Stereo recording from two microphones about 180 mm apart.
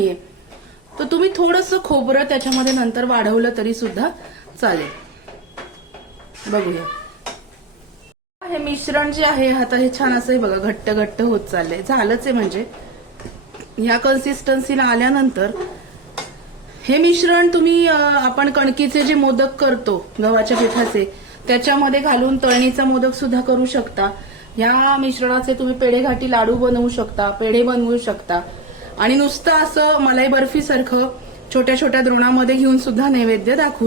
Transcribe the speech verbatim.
तर तुम्ही थोडंसं खोबरं त्याच्यामध्ये नंतर वाढवलं तरी सुद्धा चालेल. बघूया हे मिश्रण जे आहे आता हे छान असं बघा घट्ट घट्ट होत चाललंय. झालंच आहे म्हणजे ह्या कन्सिस्टन्सीला आल्यानंतर हे मिश्रण तुम्ही आपण कणकीचे जे मोदक करतो गव्हाच्या पिठाचे त्याच्यामध्ये घालून तळणीचा मोदक सुद्धा करू शकता. या मिश्रणाचे तुम्ही पेढेघाटी लाडू बनवू शकता, पेढे बनवू शकता आणि नुसतं असं मलाई बर्फी सारखं छोट्या छोट्या द्रोणामध्ये घेऊन सुद्धा नैवेद्य दाखवू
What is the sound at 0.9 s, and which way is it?
A woman's voice, 70° right (ahead or behind).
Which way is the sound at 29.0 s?
65° right (ahead or behind).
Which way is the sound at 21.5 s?
55° right (ahead or behind).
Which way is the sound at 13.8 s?
60° right (ahead or behind).